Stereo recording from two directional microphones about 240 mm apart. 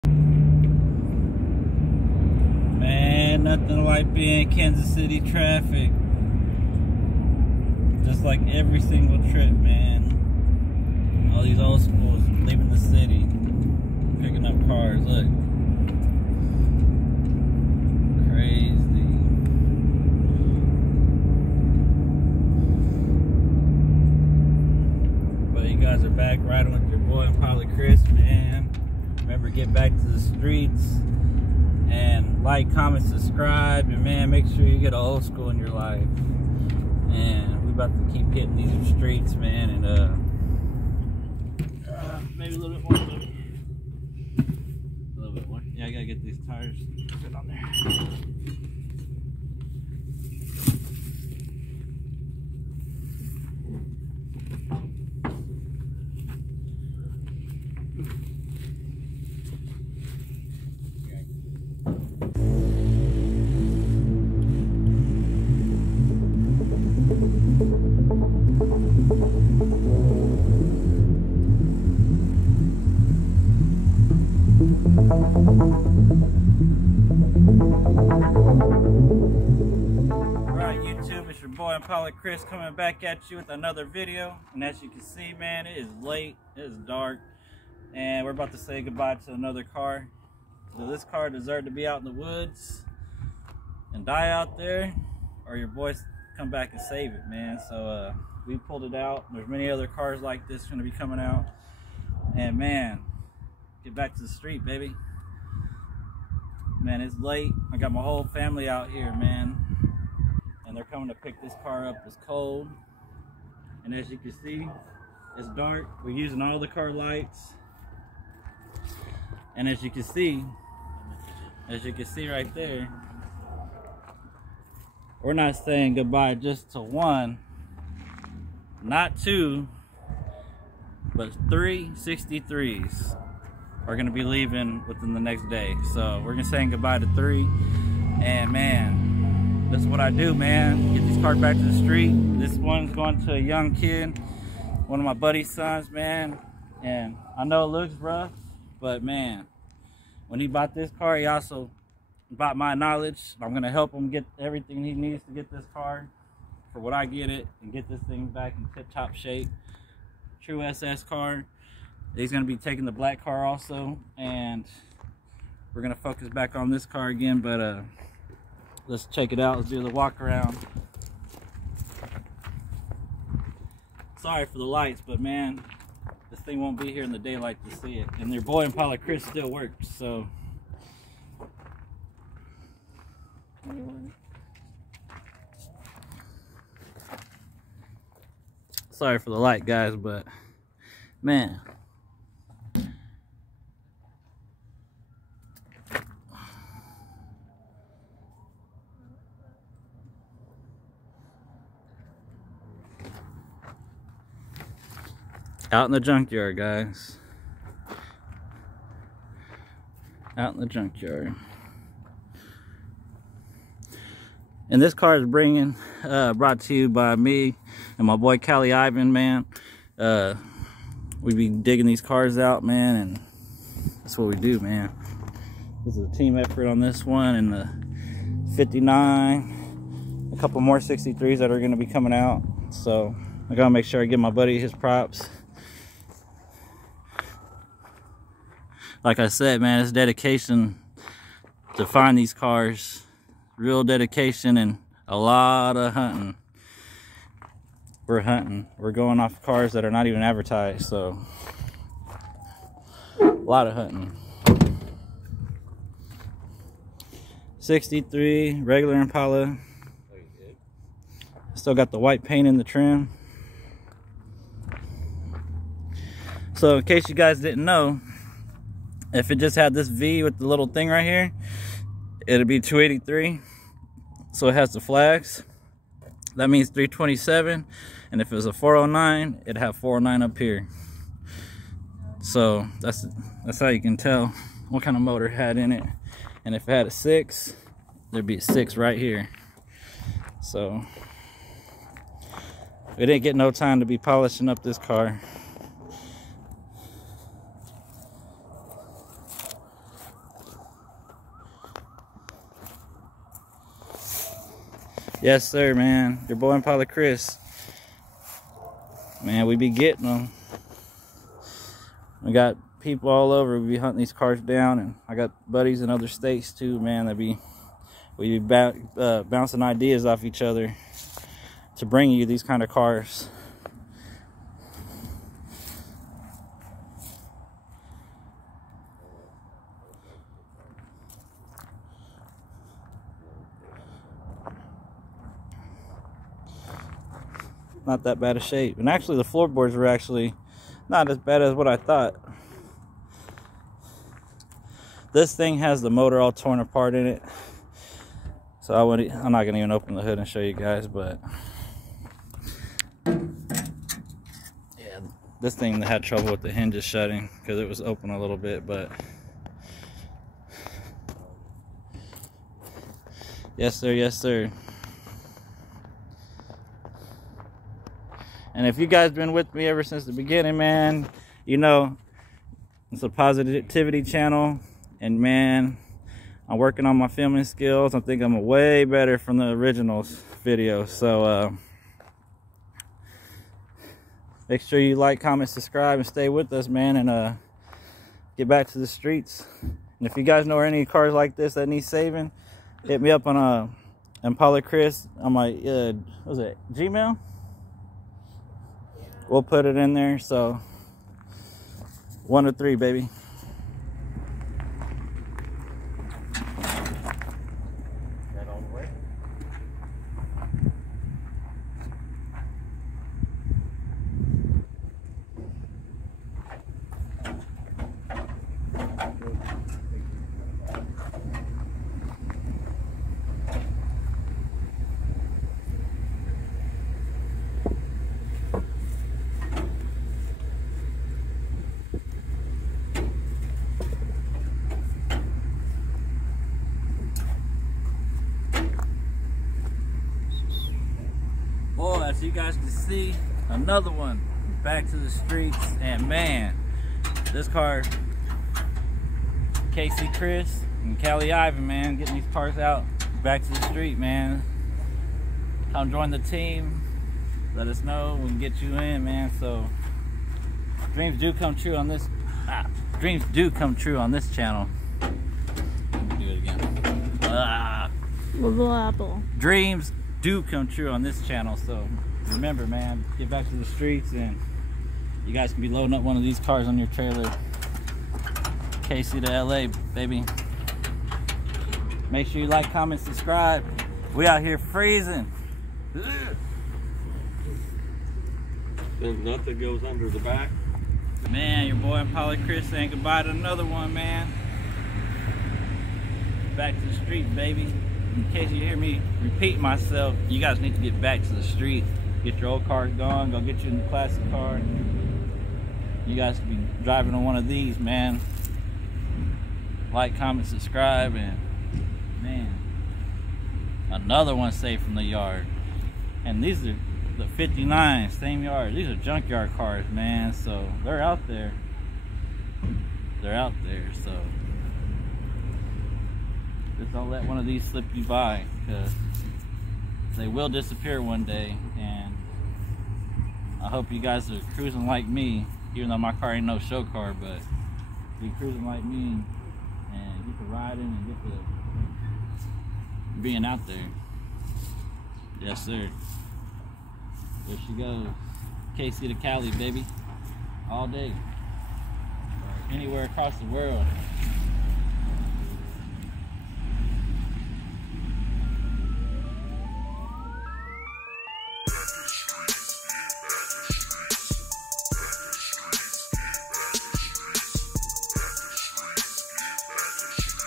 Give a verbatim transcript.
Man, nothing like being in Kansas City traffic. Just like every single trip, man. All these old schools leaving the city, picking up cars. Look. Crazy. But you guys are back riding with your boy and probably Chris, man. Remember, get back to the streets. And like, comment, subscribe. And man, make sure you get an old school in your life. And we about to keep hitting these streets, man. And uh, uh maybe a little bit more. A little bit, a little bit more. Yeah, I gotta get these tires good on there. Alright, YouTube, it's your boy Impala Chris coming back at you with another video. And as you can see, man, it is late, it is dark, and we're about to say goodbye to another car. So this car deserved to be out in the woods and die out there, or your boys come back and save it, man. So uh, we pulled it out. There's many other cars like this going to be coming out, and man, get back to the street, baby. Man, it's late. I got my whole family out here, man. And they're coming to pick this car up. It's cold. And as you can see, it's dark. We're using all the car lights. And as you can see, as you can see right there, we're not saying goodbye just to one, not two, but three sixty-threes are going to be leaving within the next day. So we're going to say goodbye to three. And man, that's what I do, man. Get these cars back to the street. This one's going to a young kid, one of my buddy's sons, man. And I know it looks rough, but man, when he bought this car, he also bought my knowledge. I'm going to help him get everything he needs to get this car for what I get it and get this thing back in tip-top shape. True S S car. He's going to be taking the black car also, and we're going to focus back on this car again, but uh, let's check it out. Let's do the walk around. Sorry for the lights, but man, this thing won't be here in the daylight to see it. And their boy Impala Chris still works, so. Sorry for the light, guys, but man. Out in the junkyard, guys. Out in the junkyard. And this car is bringing, uh, brought to you by me and my boy Callie Ivan, man. Uh, we be digging these cars out, man, and that's what we do, man. This is a team effort on this one, and the fifty-nine, a couple more sixty-threes that are going to be coming out. So I gotta make sure I give my buddy his props. Like I said, man, it's dedication to find these cars. Real dedication and a lot of hunting. We're hunting. We're going off cars that are not even advertised, so a lot of hunting. sixty-three, regular Impala. Still got the white paint in the trim. So in case you guys didn't know, if it just had this V with the little thing right here, it'd be two eighty-three. So it has the flags. That means three twenty-seven. And if it was a four oh nine, it'd have four oh nine up here. So that's that's how you can tell what kind of motor it had in it. And if it had a six, there'd be a six right here. So we didn't get no time to be polishing up this car. Yes, sir, man. Your boy Impala Chris. Man, we be getting them. We got people all over. We be hunting these cars down, and I got buddies in other states too, man. That be we be uh, bouncing ideas off each other to bring you these kind of cars. Not that bad of shape, and actually the floorboards were actually not as bad as what I thought. This thing has the motor all torn apart in it, so I would I'm not gonna even open the hood and show you guys, but yeah, this thing had trouble with the hinges shutting because it was open a little bit. But yes sir, yes sir. And if you guys been with me ever since the beginning, man, you know it's a positivity channel. And man, I'm working on my filming skills. I think I'm way better from the originals videos. So uh, make sure you like, comment, subscribe, and stay with us, man, and uh, get back to the streets. And if you guys know any cars like this that need saving, hit me up on uh, Impala Chris on my uh, what was it Gmail? We'll put it in there. So one to three, baby. As you guys can see, another one back to the streets. And man, this car, Casey Chris and Callie Ivan, man, getting these cars out back to the street, man. Come join the team, let us know, we can get you in, man. So dreams do come true on this ah, dreams do come true on this channel. Let me do it again. Ah. Dreams do come true on this channel. So remember, man, get back to the streets, and you guys can be loading up one of these cars on your trailer. K C to L A, baby. Make sure you like, comment, subscribe. We out here freezing. There's nothing goes under the back. Man, your boy Impala Chris saying goodbye to another one, man. Back to the streets, baby. In case you hear me repeat myself, you guys need to get back to the street. Get your old cars gone, go get you in the classic car. You guys can be driving on one of these, man. Like, comment, subscribe, and man, another one saved from the yard. And these are the fifty-nines, same yard. These are junkyard cars, man, so they're out there. They're out there, so just don't let one of these slip you by, because they will disappear one day. And I hope you guys are cruising like me, even though my car ain't no show car, but be cruising like me and get to riding and get to being out there. Yes, sir. There she goes. K C to Cali, baby. All day. Anywhere across the world.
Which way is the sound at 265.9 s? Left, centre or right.
Centre.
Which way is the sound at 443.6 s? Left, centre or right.
Centre.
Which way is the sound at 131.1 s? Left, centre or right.
Centre.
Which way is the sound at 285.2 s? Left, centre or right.
Centre.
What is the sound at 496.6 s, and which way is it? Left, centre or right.
Speech, centre.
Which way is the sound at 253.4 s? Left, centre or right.
Centre.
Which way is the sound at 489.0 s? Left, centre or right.
Left.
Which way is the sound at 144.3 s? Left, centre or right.
Centre.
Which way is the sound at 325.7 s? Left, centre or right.
Centre.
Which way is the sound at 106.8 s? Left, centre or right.
Centre.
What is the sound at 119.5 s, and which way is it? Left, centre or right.
Speech, right.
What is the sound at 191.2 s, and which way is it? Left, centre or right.
Speech, centre.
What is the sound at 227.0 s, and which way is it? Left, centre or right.
Speech, centre.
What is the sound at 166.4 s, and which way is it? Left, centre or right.
Speech, centre.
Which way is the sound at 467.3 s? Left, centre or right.
Centre.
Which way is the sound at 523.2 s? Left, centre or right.
Centre.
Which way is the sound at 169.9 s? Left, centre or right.
Centre.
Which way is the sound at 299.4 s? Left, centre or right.
Centre.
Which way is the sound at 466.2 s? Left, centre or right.
Left.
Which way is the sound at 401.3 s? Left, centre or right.
Centre.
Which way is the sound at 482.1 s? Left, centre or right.
Right.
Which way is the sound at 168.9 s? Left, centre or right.
Left.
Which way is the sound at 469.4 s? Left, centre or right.
Centre.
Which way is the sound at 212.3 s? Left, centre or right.
Centre.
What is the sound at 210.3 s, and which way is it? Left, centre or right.
Speech, centre.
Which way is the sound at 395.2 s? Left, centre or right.
Centre.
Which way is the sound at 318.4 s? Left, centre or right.
Centre.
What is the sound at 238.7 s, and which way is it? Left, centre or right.
Speech, centre.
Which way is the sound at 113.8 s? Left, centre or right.
Right.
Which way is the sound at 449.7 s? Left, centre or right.
Centre.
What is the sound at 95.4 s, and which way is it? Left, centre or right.
Speech, centre.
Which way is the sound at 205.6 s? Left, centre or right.
Centre.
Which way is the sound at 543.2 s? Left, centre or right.
Right.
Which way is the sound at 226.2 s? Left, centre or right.
Left.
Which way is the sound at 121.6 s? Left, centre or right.
Centre.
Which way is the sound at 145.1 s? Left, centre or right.
Centre.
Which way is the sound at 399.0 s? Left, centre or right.
Left.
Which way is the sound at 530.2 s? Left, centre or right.
Centre.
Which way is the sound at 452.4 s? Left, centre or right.
Centre.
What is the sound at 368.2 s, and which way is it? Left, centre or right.
Speech, centre.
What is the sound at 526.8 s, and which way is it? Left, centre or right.
Speech, centre.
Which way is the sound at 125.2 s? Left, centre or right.
Right.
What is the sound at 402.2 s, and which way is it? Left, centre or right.
Speech, centre.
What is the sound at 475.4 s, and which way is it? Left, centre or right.
Speech, right.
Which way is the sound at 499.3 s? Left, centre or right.
Centre.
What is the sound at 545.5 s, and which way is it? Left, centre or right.
Speech, centre.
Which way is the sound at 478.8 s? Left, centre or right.
Centre.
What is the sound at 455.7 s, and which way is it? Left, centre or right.
A man's voice, centre.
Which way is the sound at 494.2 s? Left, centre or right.
Left.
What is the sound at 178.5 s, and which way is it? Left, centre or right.
Speech, left.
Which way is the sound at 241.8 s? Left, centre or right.
Centre.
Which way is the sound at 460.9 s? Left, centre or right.
Centre.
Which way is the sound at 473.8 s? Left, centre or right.
Right.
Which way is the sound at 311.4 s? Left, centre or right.
Centre.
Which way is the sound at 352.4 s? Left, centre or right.
Centre.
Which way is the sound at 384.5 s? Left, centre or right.
Centre.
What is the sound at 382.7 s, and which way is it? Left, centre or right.
Gasp, centre.